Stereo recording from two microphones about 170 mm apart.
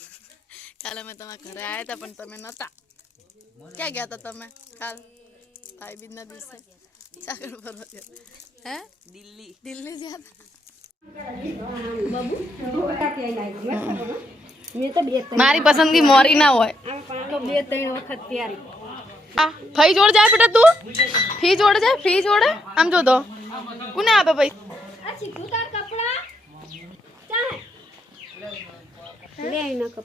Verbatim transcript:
કાલે અમે તમારા ઘરે આવ્યા હતા પણ તમે નહોતા. ક્યાં ગયા હતા તમે કાલ ભાઈ બીજના દિવસે? ચાકર ફરવા ગયા. હે દિલ્હી દિલ્હી ગયા હતા. મારી પસંદગી મોરી ના હોય તો બે ત્રણ વખત તૈયારી. આ ફઈ જોડ જાય બેટા, તું ફી જોડ જાય, ફી જોડે આમ જો તો કોને આપે ભાઈ? આ સીધું તાર કપડા ચાહે લે આઈના કપડા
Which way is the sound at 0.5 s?
5° left (ahead or behind).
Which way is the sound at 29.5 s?
Centre (ahead or behind).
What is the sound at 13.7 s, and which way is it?
Speech, 10° right (ahead or behind).